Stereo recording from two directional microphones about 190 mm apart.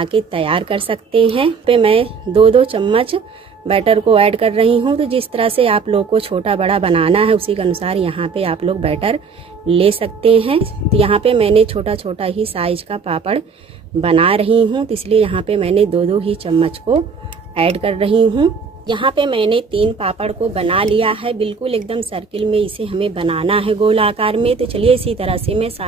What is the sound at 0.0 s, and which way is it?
A woman's voice, 25° right (ahead or behind).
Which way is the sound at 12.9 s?
30° right (ahead or behind).